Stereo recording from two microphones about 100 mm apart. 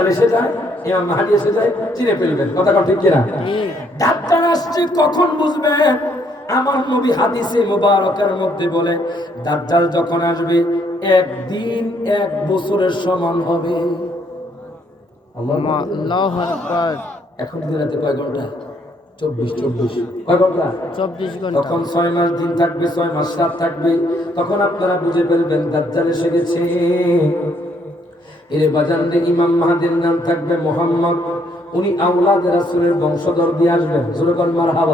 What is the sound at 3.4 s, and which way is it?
A man's voice, 55° left (ahead or behind).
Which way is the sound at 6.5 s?
45° left (ahead or behind).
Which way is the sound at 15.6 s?
50° left (ahead or behind).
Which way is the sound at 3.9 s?
35° left (ahead or behind).